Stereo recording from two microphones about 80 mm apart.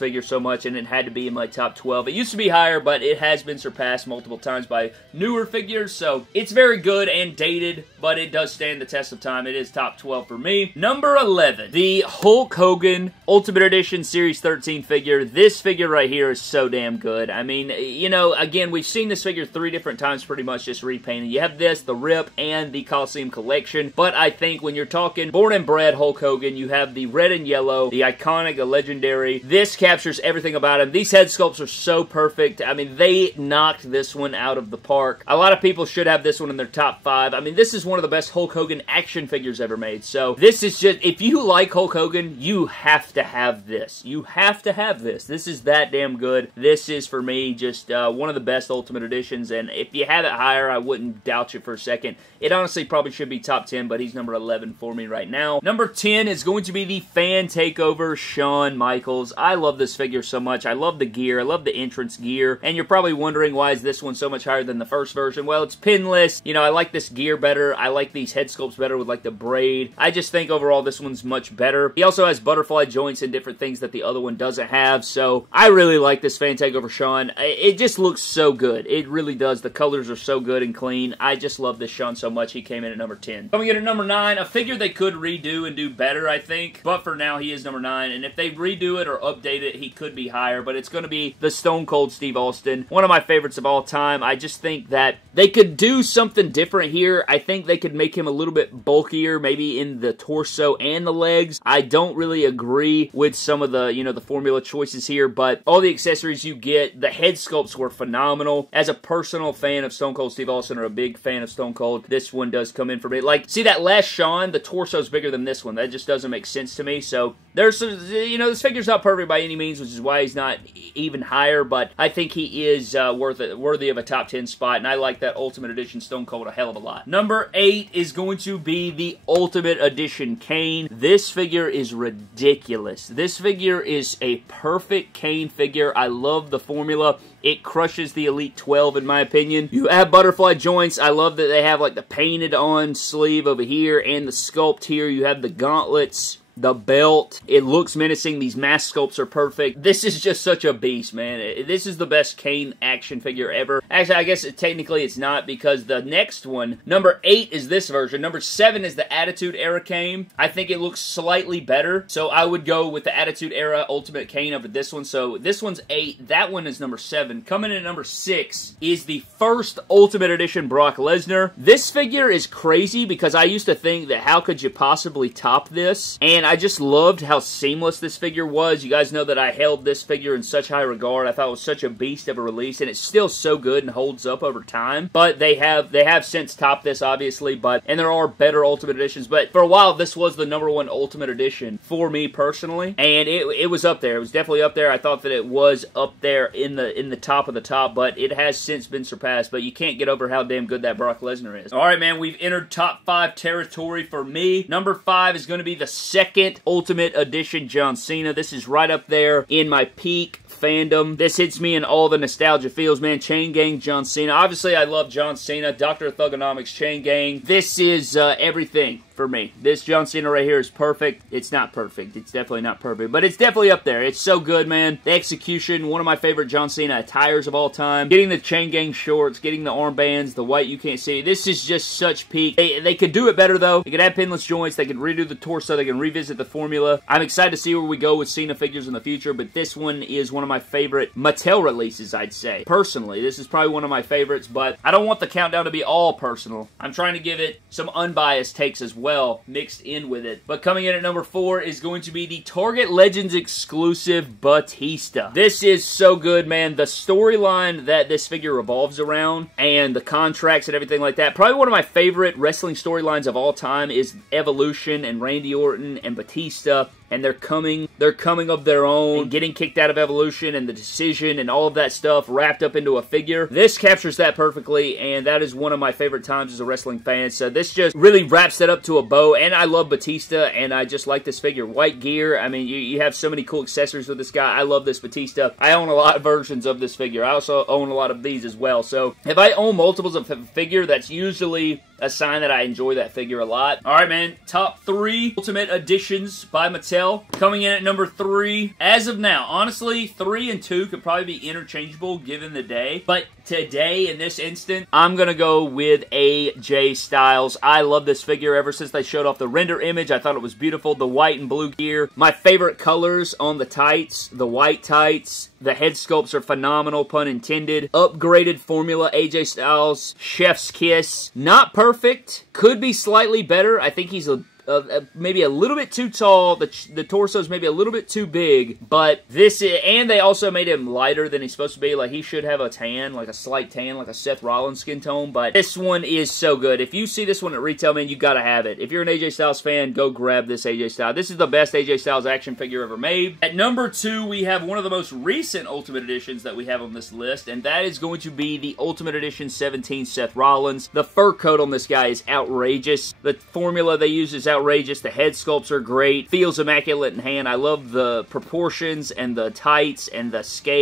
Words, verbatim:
figure so much, and it had to be in my top twelve. It used to be higher, but it has been surpassed multiple times by newer figures, so it's very good and dated, but it does stand the test of time. It is top twelve for me. Number eleven, the Hulk Hogan Ultimate Edition Series thirteen figure. This figure right here is so damn good. I mean, you know, again, we've seen this figure three different times pretty much just repainted. You have this, the Rip, and the Coliseum Collection, but I think when you're talking born and bred Hulk Hogan, you have the red and yellow, the iconic, the legendary. This captures everything about him. These head sculpts are so perfect. I mean, they knocked this one out of the park. A lot of people should have this one in their top five. I mean, this is one of the best Hulk Hogan action figures ever made. So this is just, if you like Hulk Hogan, you have to have this. You have to have this. This is that damn good. This is, for me, just uh, one of the best Ultimate Editions, and if you have it higher, I wouldn't doubt you for a second. It honestly probably should be top ten, but he's number eleven for me right now. Number ten is going to be the Fan Takeover Shawn Michaels. I love this figure so much. I love the gear. I love the entrance gear, and you're probably wondering why is this one so much higher than the first version. Well, it's pinless. You know, I like this gear better. I like these head sculpts better with like the braid. I just think overall this one's much better. He also has butterfly joints and different things that the other one doesn't have, so I really like this Fan Takeover Shawn. It just looks so good. It really does. The colors are so good and clean. I just love this Shawn so much. He came in at number ten. Coming in at number nine, a figure they could redo and do better, I think, but for now he is number nine, and if they redo it or update it, he could be higher, but it's going to be the Stone Cold Steve Austin. One of my favorites of all time. I just think that they could do something different here. I think they could make him a little bit bulkier, maybe in the torso and the legs. I don't really agree with some of the, you know, the formula choices here, but all the accessories you get, the head sculpts were phenomenal. As a personal fan of Stone Cold Steve Austin, or a big fan of Stone Cold, this one does come in for me. Like, see that last Shawn, the torso's bigger than this one. That just doesn't make sense to me, so there's some, you know, this figure's not perfect by any means, which is why he's not even higher, but I think he is uh, worth it, worthy of a top ten spot, and I like that Ultimate Edition Stone Cold a hell of a lot. Number eight is going to be the Ultimate Edition Kane. This figure is ridiculous. This figure is a perfect Kane figure. I love the formula. It crushes the Elite twelve, in my opinion. You have butterfly joints. I love that they have, like, the painted-on sleeve over here and the sculpt here. You have the gauntlets, the belt. It looks menacing. These mask sculpts are perfect. This is just such a beast, man. This is the best Kane action figure ever. Actually, I guess it, technically it's not, because the next one, number eight, is this version. Number seven is the Attitude Era Kane. I think it looks slightly better, so I would go with the Attitude Era Ultimate Kane over this one. So this one's eight. That one is number seven. Coming in at number six is the first Ultimate Edition Brock Lesnar. This figure is crazy, because I used to think that how could you possibly top this? And I just loved how seamless this figure was. You guys know that I held this figure in such high regard. I thought it was such a beast. of a release, and it's still so good and holds up over time. But they have they have since topped this, obviously, but and there are better Ultimate Editions. But for a while, this was the number one Ultimate Edition for me personally, and it it was up there. It was definitely up there. I thought that it was up there in the in the top of the top, but it has since been surpassed. But you can't get over how damn good that Brock Lesnar is. All right, man, we've entered top five territory for me. Number five is going to be the second Ultimate Edition John Cena. This is right up there in my peak fandom. This hits me in all the nostalgia feels, man. Chain Gang John Cena. Obviously, I love John Cena. Doctor Thugonomics, Chain Gang. This is uh, everything for me. This John Cena right here is perfect. It's not perfect. It's definitely not perfect, but it's definitely up there. It's so good, man. The execution, one of my favorite John Cena attires of all time. Getting the Chain Gang shorts, getting the armbands, the white you can't see. This is just such peak. They, they could do it better, though. They could add pinless joints. They could redo the torso. They can revisit the formula. I'm excited to see where we go with Cena figures in the future, but this one is one of my favorite Mattel releases, I'd say. Personally, this is probably one of my favorites, but I don't want the countdown to be all personal. I'm trying to give it some unbiased takes as well, mixed in with it. But coming in at number four is going to be the Target Legends exclusive Batista. This is so good, man. The storyline that this figure revolves around and the contracts and everything like that. Probably one of my favorite wrestling storylines of all time is Evolution and Randy Orton and Batista. And they're coming, they're coming of their own, and getting kicked out of Evolution and the decision and all of that stuff wrapped up into a figure. This captures that perfectly, and that is one of my favorite times as a wrestling fan. So this just really wraps that up to a bow, and I love Batista, and I just like this figure. White gear, I mean, you, you have so many cool accessories with this guy. I love this Batista. I own a lot of versions of this figure. I also own a lot of these as well. So if I own multiples of a figure, that's usually a sign that I enjoy that figure a lot. Alright, man. Top three Ultimate Editions by Mattel. Coming in at number three. As of now, honestly, three and two could probably be interchangeable given the day. But today, in this instant, I'm going to go with A J Styles. I love this figure ever since they showed off the render image. I thought it was beautiful. The white and blue gear. My favorite colors on the tights. The white tights. The head sculpts are phenomenal, pun intended. Upgraded formula A J Styles. Chef's kiss. Not perfect. Could be slightly better. I think he's a Uh, maybe a little bit too tall. The, the torso's maybe a little bit too big, but this is, and they also made him lighter than he's supposed to be. Like, he should have a tan, like a slight tan, like a Seth Rollins skin tone, but this one is so good. If you see this one at retail, man, you gotta have it. If you're an A J Styles fan, go grab this A J Styles. This is the best A J Styles action figure ever made. At number two, we have one of the most recent Ultimate Editions that we have on this list, and that is going to be the Ultimate Edition seventeen Seth Rollins. The fur coat on this guy is outrageous. The formula they use is outrageous. outrageous. The head sculpts are great. Feels immaculate in hand. I love the proportions and the tights and the scale.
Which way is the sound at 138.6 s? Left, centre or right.
Left.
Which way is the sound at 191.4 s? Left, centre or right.
Centre.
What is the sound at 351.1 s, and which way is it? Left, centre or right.
Speech, left.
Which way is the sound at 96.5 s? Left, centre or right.
Left.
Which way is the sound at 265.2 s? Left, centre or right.
Left.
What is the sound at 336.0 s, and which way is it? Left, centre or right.
Speech, left.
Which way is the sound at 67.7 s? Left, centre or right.
Centre.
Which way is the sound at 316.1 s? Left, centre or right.
Centre.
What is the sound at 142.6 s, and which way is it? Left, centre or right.
Speech, left.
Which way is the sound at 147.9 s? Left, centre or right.
Centre.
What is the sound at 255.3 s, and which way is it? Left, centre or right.
Speech, left.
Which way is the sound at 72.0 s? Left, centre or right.
Left.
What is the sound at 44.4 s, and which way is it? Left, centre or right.
Speech, left.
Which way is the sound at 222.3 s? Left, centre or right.
Left.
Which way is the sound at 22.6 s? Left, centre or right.
Centre.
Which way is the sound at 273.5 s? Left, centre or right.
Left.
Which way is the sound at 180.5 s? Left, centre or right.
Left.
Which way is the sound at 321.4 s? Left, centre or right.
Left.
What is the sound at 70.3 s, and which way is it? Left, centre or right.
Speech, centre.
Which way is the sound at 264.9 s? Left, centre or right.
Left.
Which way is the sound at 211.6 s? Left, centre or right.
Centre.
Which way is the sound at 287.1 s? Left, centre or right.
Left.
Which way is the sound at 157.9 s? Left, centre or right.
Centre.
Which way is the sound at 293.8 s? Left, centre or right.
Centre.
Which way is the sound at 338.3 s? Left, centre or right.
Left.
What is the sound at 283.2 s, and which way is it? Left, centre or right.
Speech, left.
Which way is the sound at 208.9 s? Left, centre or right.
Left.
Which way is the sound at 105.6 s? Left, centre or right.
Left.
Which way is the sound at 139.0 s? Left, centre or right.
Left.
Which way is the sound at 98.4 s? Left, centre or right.
Left.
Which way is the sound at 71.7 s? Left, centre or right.
Left.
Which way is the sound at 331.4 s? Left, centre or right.
Centre.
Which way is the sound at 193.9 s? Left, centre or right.
Left.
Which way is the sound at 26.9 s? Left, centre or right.
Left.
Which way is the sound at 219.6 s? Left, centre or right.
Centre.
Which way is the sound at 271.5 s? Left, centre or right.
Left.